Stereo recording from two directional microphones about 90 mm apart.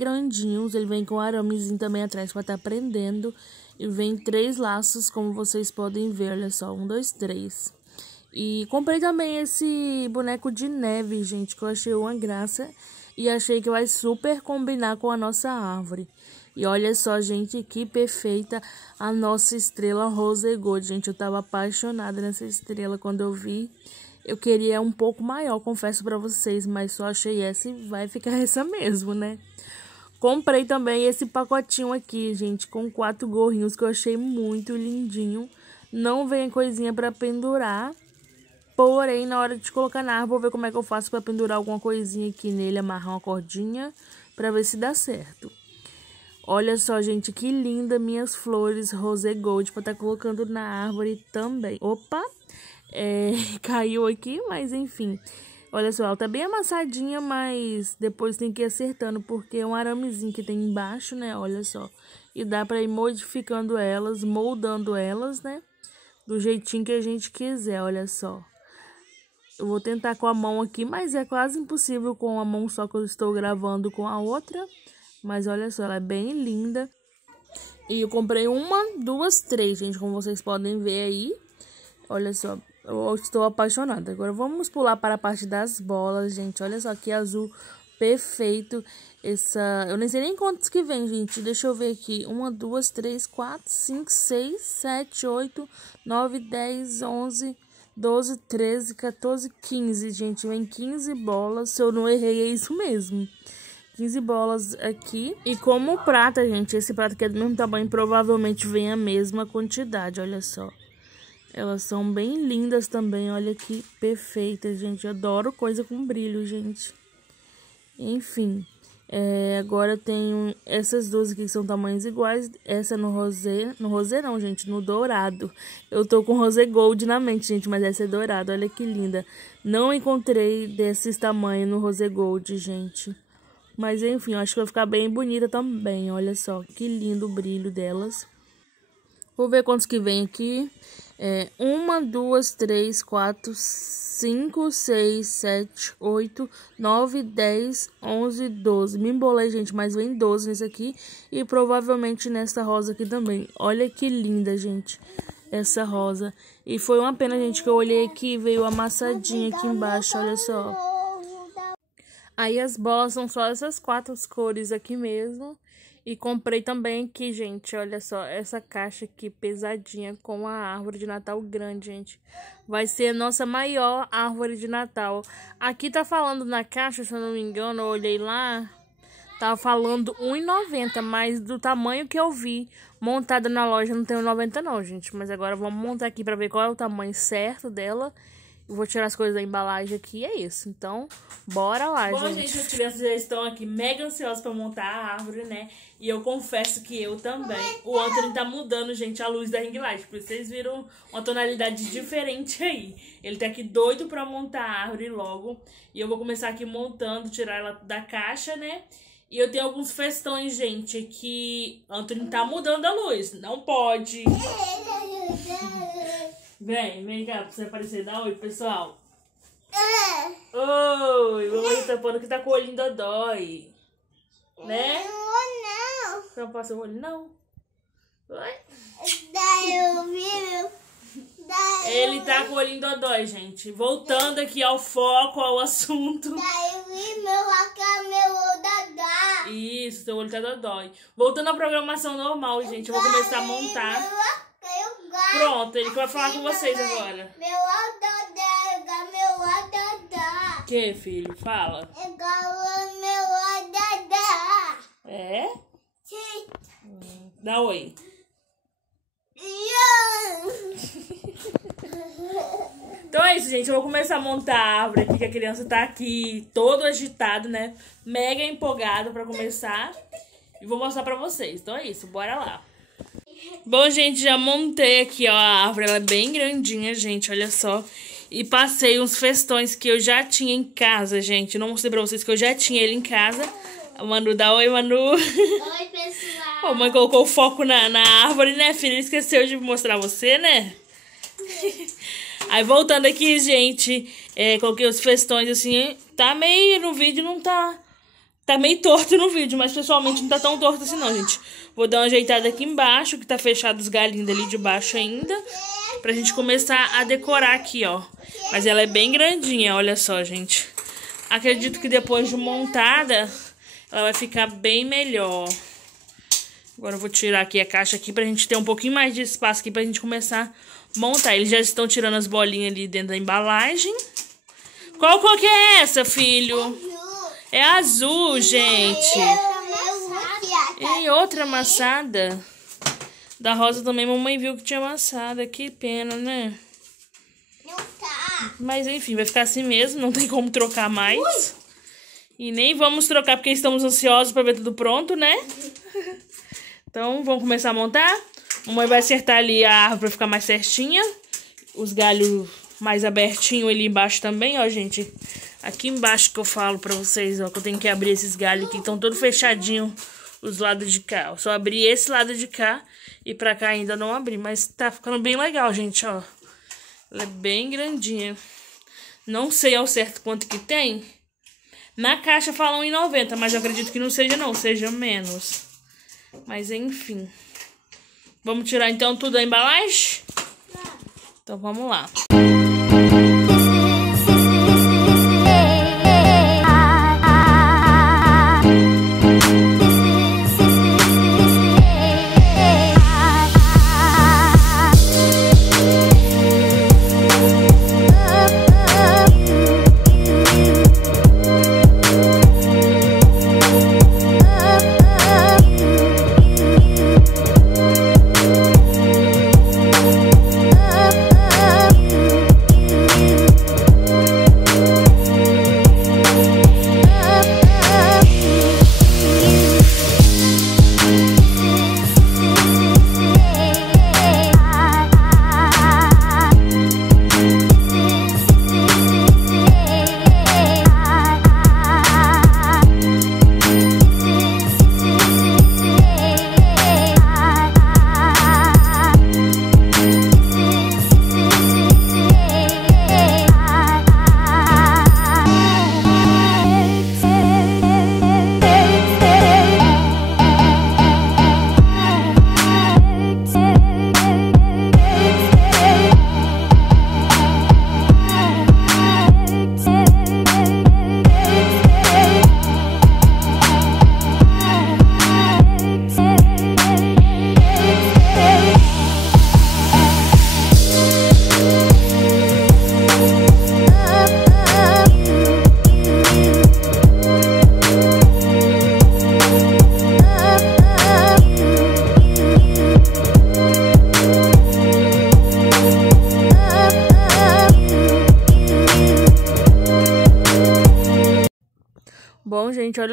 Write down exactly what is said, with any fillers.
grandinhos. Ele vem com aramezinho também atrás para estar tá prendendo. E vem três laços, como vocês podem ver, olha só, um, dois, três. E comprei também esse boneco de neve, gente, que eu achei uma graça. E achei que vai super combinar com a nossa árvore. E olha só, gente, que perfeita a nossa estrela Rose Gold. Gente, eu tava apaixonada nessa estrela quando eu vi. Eu queria um pouco maior, confesso pra vocês, mas só achei essa e vai ficar essa mesmo, né? Comprei também esse pacotinho aqui, gente, com quatro gorrinhos que eu achei muito lindinho. Não vem coisinha pra pendurar. Porém, na hora de colocar na árvore, vou ver como é que eu faço pra pendurar alguma coisinha aqui nele, amarrar uma cordinha, pra ver se dá certo. Olha só, gente, que linda minhas flores Rose Gold pra estar tá colocando na árvore também. Opa, é, caiu aqui, mas enfim. Olha só, ela tá bem amassadinha, mas depois tem que ir acertando, porque é um aramezinho que tem embaixo, né? Olha só. E dá pra ir modificando elas, moldando elas, né? Do jeitinho que a gente quiser, olha só. Eu vou tentar com a mão aqui, mas é quase impossível com a mão só que eu estou gravando com a outra. Mas olha só, ela é bem linda. E eu comprei uma, duas, três, gente, como vocês podem ver aí. Olha só, eu estou apaixonada. Agora vamos pular para a parte das bolas, gente. Olha só que azul perfeito. Essa, eu nem sei nem quantos que vem, gente. Deixa eu ver aqui. Uma, duas, três, quatro, cinco, seis, sete, oito, nove, dez, onze, doze, treze, quatorze, quinze, gente. Vem quinze bolas. Se eu não errei, é isso mesmo. quinze bolas aqui. E como prata, gente, esse prato aqui é do mesmo tamanho, provavelmente vem a mesma quantidade, olha só. Elas são bem lindas também, olha que perfeitas, gente. Eu adoro coisa com brilho, gente. Enfim, é, agora tem essas duas aqui que são tamanhos iguais. Essa no rosé, no rosé não, gente, no dourado. Eu tô com rosé gold na mente, gente, mas essa é dourada, olha que linda. Não encontrei desses tamanhos no rosé gold, gente. Mas enfim, eu acho que vai ficar bem bonita também. Olha só, que lindo o brilho delas. Vou ver quantos que vem aqui. É, uma, duas, três, quatro, cinco, seis, sete, oito, nove, dez, onze, doze. Me embolei, gente, mas vem doze nesse aqui. E provavelmente nessa rosa aqui também. Olha que linda, gente, essa rosa. E foi uma pena, gente, que eu olhei aqui e veio amassadinha aqui embaixo, olha só. Aí as bolas são só essas quatro cores aqui mesmo. E comprei também aqui, gente, olha só, essa caixa aqui pesadinha com a árvore de Natal grande, gente. Vai ser a nossa maior árvore de Natal. Aqui tá falando na caixa, se eu não me engano, eu olhei lá, tá falando um real e noventa centavos, mas do tamanho que eu vi montada na loja não tem um real e noventa centavos não, gente. Mas agora vamos montar aqui pra ver qual é o tamanho certo dela. Eu vou tirar as coisas da embalagem aqui e é isso. Então, bora lá, Bom, gente. Bom, gente, as crianças já estão aqui mega ansiosas pra montar a árvore, né? E eu confesso que eu também. O Anthony tá mudando, gente, a luz da ring light. Porque vocês viram uma tonalidade diferente aí. Ele tá aqui doido pra montar a árvore logo. E eu vou começar aqui montando, tirar ela da caixa, né? E eu tenho alguns festões, gente, que Anthony tá mudando a luz. Não pode... Vem, vem cá pra você aparecer. Dá oi, pessoal. É. Oi, mamãe tá falando que tá com o olhinho dodói. Né? Não, não. Você não passa o olho, não? Oi? Daí eu vi. Daí Ele tá com o olhinho dodói, gente. Voltando aqui ao foco, ao assunto. Daí eu vi meu olho, meu olho dodói. Isso, seu olho tá dodói. Voltando à programação normal, gente. Eu vou começar a montar. Pronto, ele vai falar com vocês agora. Meu ododó, meu ododó. Que, filho? Fala. Meu ododó. É? Sim. Hum, dá oi. Então é isso, gente. Eu vou começar a montar a árvore aqui, que a criança tá aqui todo agitado, né? Mega empolgado pra começar. E vou mostrar pra vocês. Então é isso, bora lá. Bom, gente, já montei aqui, ó, a árvore. Ela é bem grandinha, gente, olha só. E passei uns festões que eu já tinha em casa, gente. Não mostrei pra vocês que eu já tinha ele em casa. A Manu dá oi, Manu. Oi, pessoal. A mãe colocou o foco na, na árvore, né, filha? Esqueceu de mostrar você, né? Aí, voltando aqui, gente, é, coloquei os festões, assim, tá meio, no vídeo não tá, tá meio torto no vídeo, mas pessoalmente não tá tão torto assim não, gente. Vou dar uma ajeitada aqui embaixo, que tá fechado os galinhos ali de baixo ainda, pra gente começar a decorar aqui, ó. Mas ela é bem grandinha, olha só, gente. Acredito que depois de montada, ela vai ficar bem melhor. Agora eu vou tirar aqui a caixa aqui pra gente ter um pouquinho mais de espaço aqui pra gente começar a montar. Eles já estão tirando as bolinhas ali dentro da embalagem. Qual cor que é essa, filho? Azul. É azul, gente. E outra amassada. Da rosa também, mamãe viu que tinha amassada. Que pena, né? Não tá. Mas enfim, vai ficar assim mesmo. Não tem como trocar mais. Ui. E nem vamos trocar porque estamos ansiosos pra ver tudo pronto, né? Então, vamos começar a montar. Mamãe vai acertar ali a árvore pra ficar mais certinha. Os galhos mais abertinhos ali embaixo também, ó, gente. Aqui embaixo que eu falo pra vocês, ó, que eu tenho que abrir esses galhos aqui. Estão todos fechadinhos os lados de cá. Eu só abri esse lado de cá e pra cá ainda não abri. Mas tá ficando bem legal, gente, ó. Ela é bem grandinha. Não sei ao certo quanto que tem. Na caixa falam em noventa, mas eu acredito que não seja não, seja menos. Mas enfim. Vamos tirar então tudo da embalagem? Então vamos lá. Bom, gente, olha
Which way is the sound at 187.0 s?
35° right (ahead or behind).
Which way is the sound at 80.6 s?
35° right (ahead or behind).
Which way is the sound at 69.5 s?
20° right (ahead or behind).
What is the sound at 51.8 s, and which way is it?
Speech, 30° right (ahead or behind).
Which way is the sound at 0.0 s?
45° right (ahead or behind).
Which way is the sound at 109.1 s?
35° right (ahead or behind).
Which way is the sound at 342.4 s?
15° left (ahead or behind).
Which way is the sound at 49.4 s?
15° right (ahead or behind).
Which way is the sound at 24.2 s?
35° right (ahead or behind).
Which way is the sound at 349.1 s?
20° left (ahead or behind).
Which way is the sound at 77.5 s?
35° right (ahead or behind).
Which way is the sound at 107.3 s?
15° right (ahead or behind).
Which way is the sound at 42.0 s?
25° right (ahead or behind).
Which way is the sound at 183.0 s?
10° right (ahead or behind).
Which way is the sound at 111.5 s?
20° right (ahead or behind).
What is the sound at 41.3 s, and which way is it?
Speech, 15° right (ahead or behind).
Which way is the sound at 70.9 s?
25° right (ahead or behind).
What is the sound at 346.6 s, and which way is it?
Speech, 25° left (ahead or behind).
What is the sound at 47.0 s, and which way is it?
Speech, 25° right (ahead or behind).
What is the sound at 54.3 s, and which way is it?
Speech, 25° right (ahead or behind).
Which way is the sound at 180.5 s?
25° right (ahead or behind).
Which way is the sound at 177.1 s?
15° right (ahead or behind).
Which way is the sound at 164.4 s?
25° right (ahead or behind).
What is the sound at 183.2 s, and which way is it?
Speech, 30° right (ahead or behind).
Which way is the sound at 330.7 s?
20° left (ahead or behind).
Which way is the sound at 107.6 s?
30° right (ahead or behind).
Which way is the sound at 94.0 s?
45° right (ahead or behind).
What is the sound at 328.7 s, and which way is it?
A child's voice, 10° left (ahead or behind).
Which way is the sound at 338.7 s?
20° left (ahead or behind).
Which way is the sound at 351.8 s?
55° left (ahead or behind).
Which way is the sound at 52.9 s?
20° right (ahead or behind).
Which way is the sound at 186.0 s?
25° right (ahead or behind).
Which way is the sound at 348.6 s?
40° left (ahead or behind).